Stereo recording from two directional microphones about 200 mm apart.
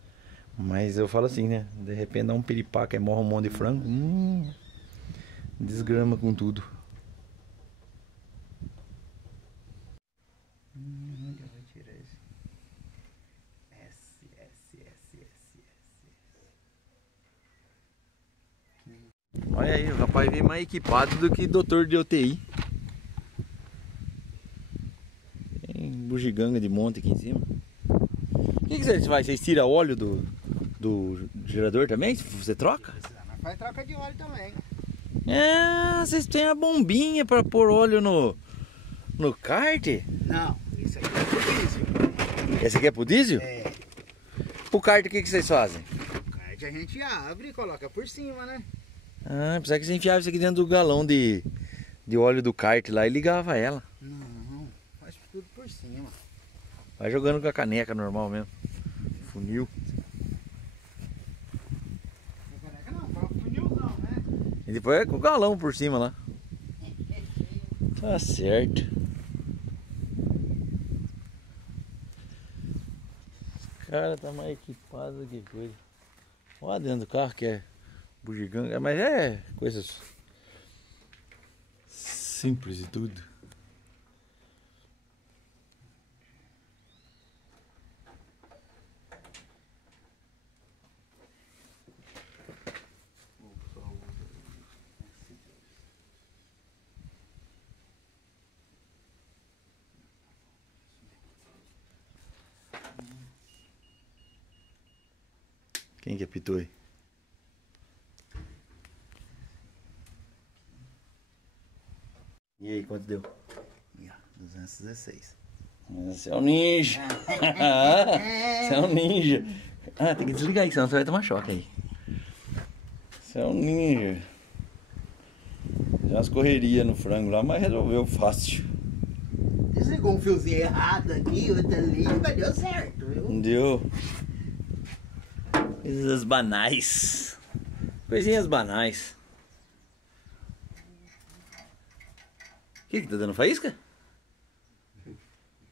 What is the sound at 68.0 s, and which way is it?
Speech, 35° left (ahead or behind).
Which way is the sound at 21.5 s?
25° left (ahead or behind).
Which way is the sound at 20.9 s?
Centre (ahead or behind).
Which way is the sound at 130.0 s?
30° right (ahead or behind).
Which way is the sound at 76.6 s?
35° left (ahead or behind).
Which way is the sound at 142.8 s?
25° left (ahead or behind).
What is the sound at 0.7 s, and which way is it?
Speech, 55° right (ahead or behind).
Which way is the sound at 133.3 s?
30° left (ahead or behind).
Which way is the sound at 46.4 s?
50° left (ahead or behind).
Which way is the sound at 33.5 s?
25° left (ahead or behind).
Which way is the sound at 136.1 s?
40° left (ahead or behind).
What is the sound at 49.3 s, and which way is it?
Speech, 20° left (ahead or behind).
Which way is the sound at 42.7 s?
15° left (ahead or behind).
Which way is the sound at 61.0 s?
45° right (ahead or behind).